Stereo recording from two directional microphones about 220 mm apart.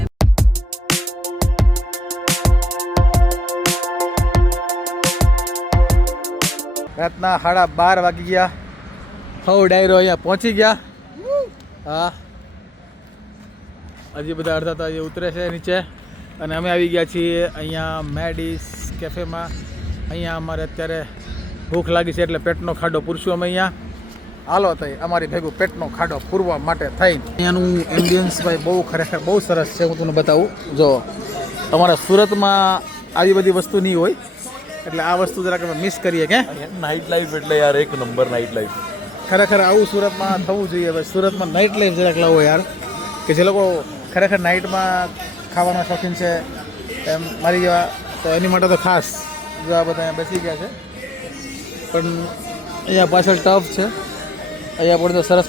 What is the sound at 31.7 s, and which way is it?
Speech, 10° left (ahead or behind).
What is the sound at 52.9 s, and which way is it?
A man's voice, 30° left (ahead or behind).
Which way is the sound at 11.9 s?
15° left (ahead or behind).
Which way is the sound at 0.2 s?
Centre (ahead or behind).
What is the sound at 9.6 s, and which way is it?
Speech, 25° left (ahead or behind).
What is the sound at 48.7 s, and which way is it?
A man's voice, 30° left (ahead or behind).